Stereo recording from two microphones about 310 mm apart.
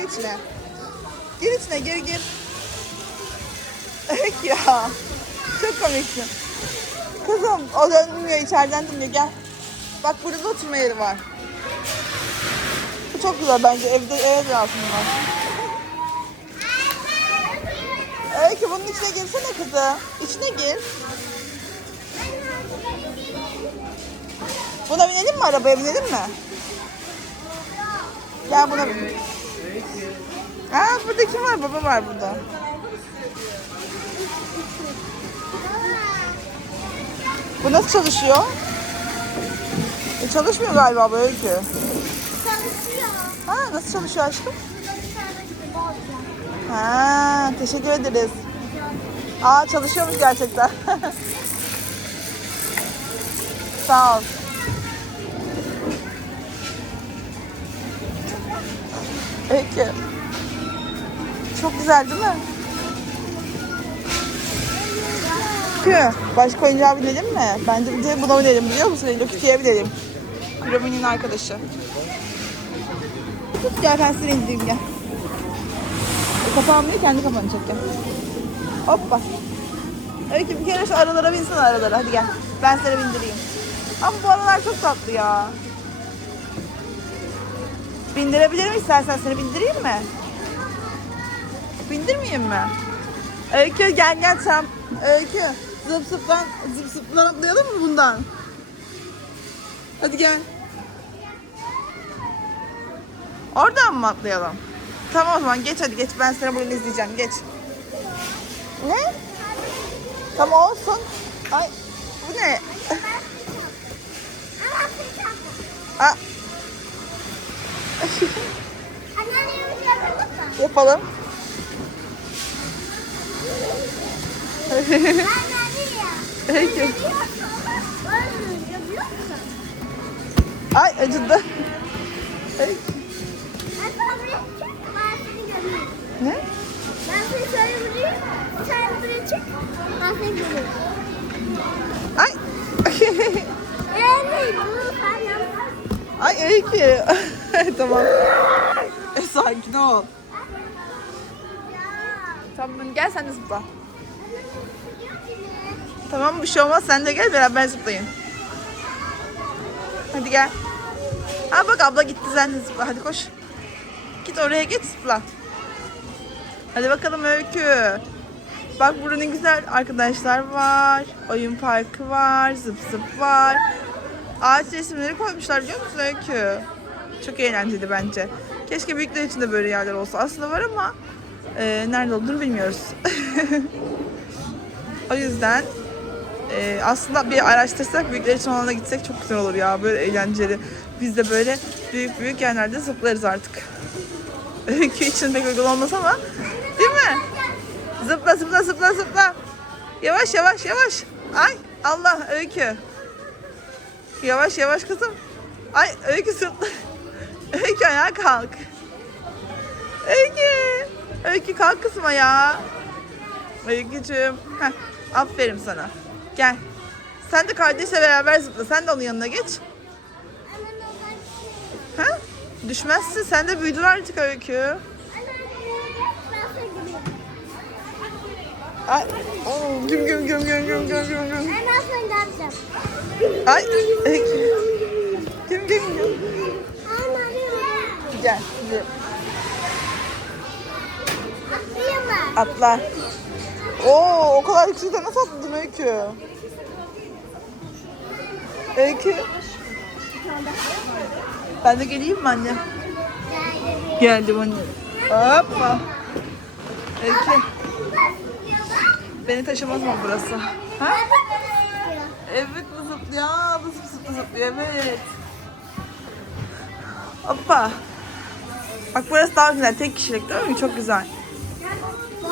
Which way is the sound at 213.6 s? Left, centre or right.
Centre.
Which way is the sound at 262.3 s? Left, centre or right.
Centre.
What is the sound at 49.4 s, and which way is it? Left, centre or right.
Speech, centre.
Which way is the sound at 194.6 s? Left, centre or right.
Centre.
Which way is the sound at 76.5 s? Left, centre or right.
Centre.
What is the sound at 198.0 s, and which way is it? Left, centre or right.
Speech, centre.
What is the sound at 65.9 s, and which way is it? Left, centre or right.
Speech, centre.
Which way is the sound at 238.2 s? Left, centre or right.
Centre.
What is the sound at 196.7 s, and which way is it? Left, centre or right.
Children playing, centre.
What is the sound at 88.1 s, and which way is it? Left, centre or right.
A woman's voice, centre.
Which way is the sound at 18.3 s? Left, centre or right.
Centre.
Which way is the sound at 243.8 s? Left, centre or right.
Centre.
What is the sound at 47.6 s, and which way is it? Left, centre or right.
Speech, centre.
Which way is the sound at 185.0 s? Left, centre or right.
Centre.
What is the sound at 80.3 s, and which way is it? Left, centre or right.
Speech, centre.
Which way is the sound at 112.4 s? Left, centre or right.
Centre.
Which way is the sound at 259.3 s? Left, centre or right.
Centre.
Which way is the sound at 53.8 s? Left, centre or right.
Centre.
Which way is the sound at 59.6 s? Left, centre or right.
Centre.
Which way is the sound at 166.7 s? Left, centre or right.
Centre.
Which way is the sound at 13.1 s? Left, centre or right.
Centre.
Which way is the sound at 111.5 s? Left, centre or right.
Right.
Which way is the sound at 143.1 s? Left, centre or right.
Centre.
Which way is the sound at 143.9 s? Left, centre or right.
Left.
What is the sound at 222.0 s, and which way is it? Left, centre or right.
Children playing, centre.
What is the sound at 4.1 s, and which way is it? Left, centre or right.
Speech, centre.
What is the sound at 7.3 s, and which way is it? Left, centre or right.
Speech, centre.